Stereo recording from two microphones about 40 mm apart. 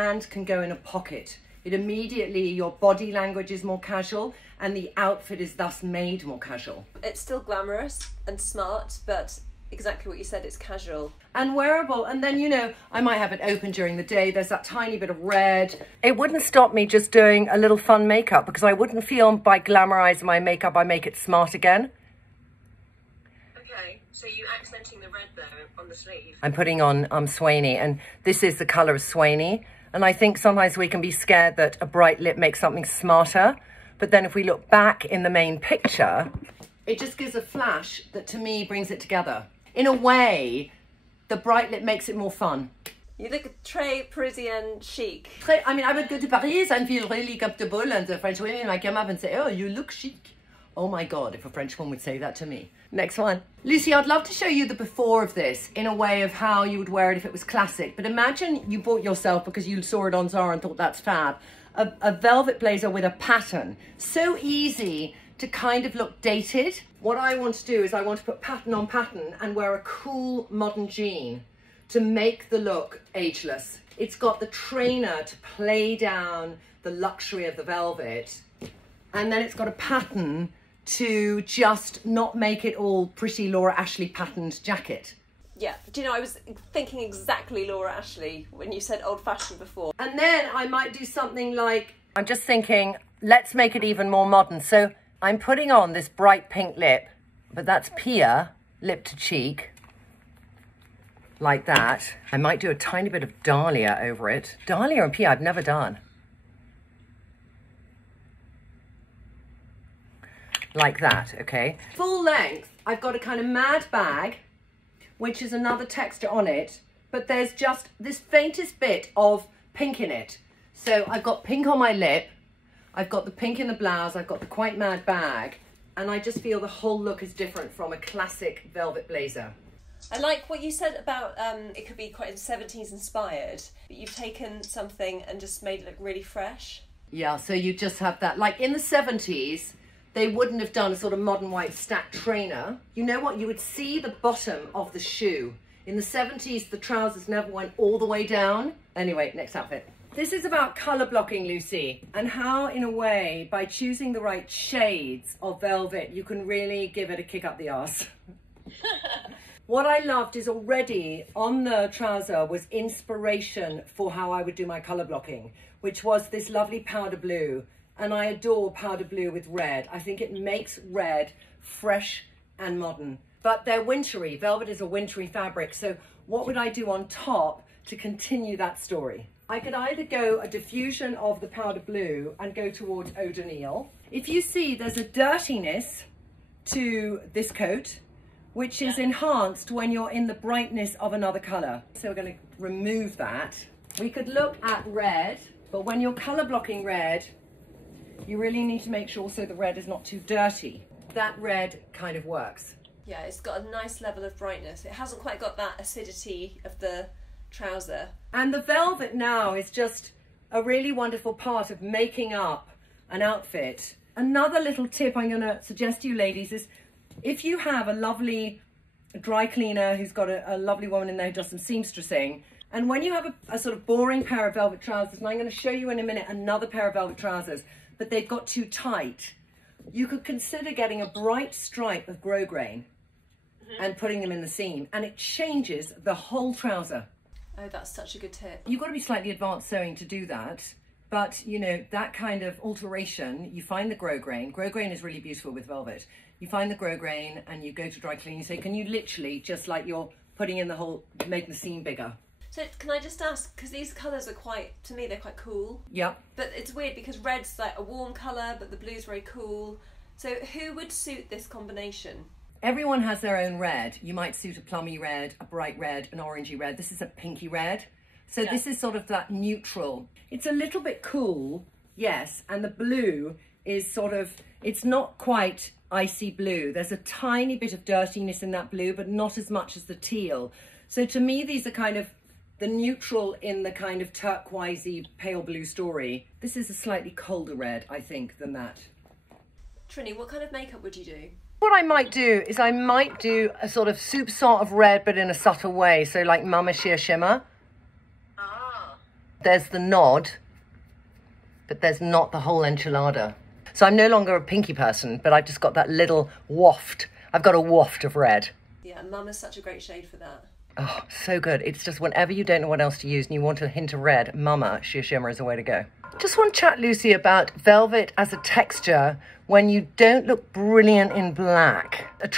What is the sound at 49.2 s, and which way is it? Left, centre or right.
A woman's voice, left.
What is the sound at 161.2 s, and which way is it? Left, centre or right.
Speech, left.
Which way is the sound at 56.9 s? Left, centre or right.
Centre.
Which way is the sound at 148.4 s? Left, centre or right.
Right.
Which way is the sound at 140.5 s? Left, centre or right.
Left.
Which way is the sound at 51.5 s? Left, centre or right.
Centre.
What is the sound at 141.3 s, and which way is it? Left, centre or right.
Speech, right.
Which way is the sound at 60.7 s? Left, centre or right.
Centre.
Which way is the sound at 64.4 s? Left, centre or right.
Left.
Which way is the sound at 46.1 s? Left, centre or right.
Right.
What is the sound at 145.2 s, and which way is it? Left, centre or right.
A woman's voice, right.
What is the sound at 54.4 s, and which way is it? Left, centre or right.
Speech, right.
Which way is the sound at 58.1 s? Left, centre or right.
Centre.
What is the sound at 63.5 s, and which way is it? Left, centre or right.
A woman's voice, centre.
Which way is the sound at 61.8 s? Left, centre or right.
Centre.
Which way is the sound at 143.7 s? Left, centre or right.
Right.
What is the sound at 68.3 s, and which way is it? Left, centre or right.
Speech, right.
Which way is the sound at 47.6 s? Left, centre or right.
Right.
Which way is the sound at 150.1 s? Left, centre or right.
Left.